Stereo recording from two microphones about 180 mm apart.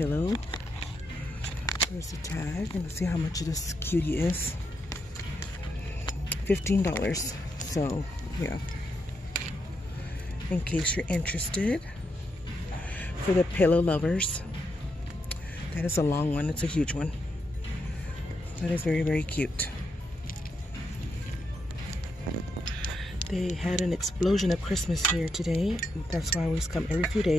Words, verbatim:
Hello. There's a tag, and let's see how much this cutie is. fifteen dollars. So, yeah. In case you're interested. For the pillow lovers. That is a long one. It's a huge one. That is very, very cute. They had an explosion of Christmas here today. That's why I always come every few days.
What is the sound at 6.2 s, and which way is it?
Speech, 10° left (ahead or behind).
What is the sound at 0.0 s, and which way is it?
Speech, 15° left (ahead or behind).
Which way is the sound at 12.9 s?
10° left (ahead or behind).